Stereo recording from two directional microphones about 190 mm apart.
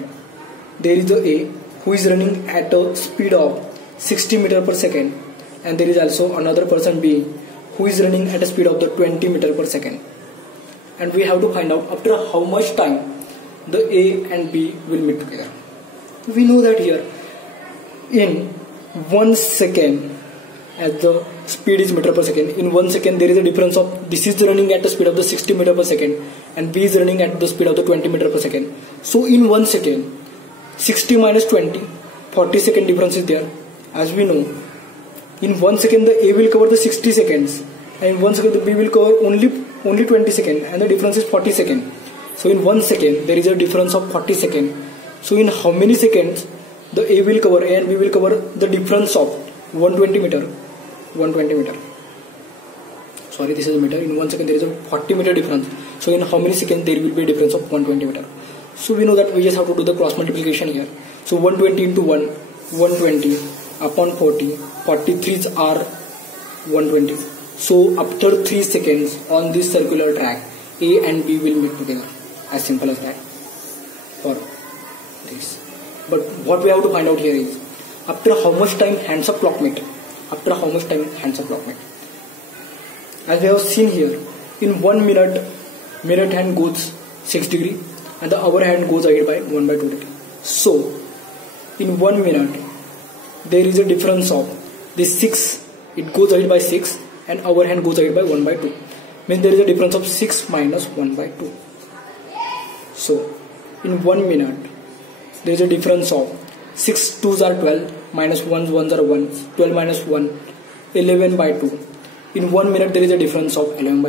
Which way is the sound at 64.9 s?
40° left (ahead or behind).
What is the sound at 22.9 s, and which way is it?
Speech, 40° left (ahead or behind).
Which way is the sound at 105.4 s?
40° left (ahead or behind).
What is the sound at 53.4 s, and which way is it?
A man's voice, 40° left (ahead or behind).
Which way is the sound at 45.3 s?
40° left (ahead or behind).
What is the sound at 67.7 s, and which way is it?
A man's voice, 40° left (ahead or behind).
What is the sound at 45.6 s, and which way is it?
A man's voice, 35° left (ahead or behind).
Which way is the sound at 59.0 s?
40° left (ahead or behind).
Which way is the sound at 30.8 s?
40° left (ahead or behind).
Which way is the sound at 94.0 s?
40° left (ahead or behind).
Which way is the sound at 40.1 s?
40° left (ahead or behind).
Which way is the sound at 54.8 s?
35° left (ahead or behind).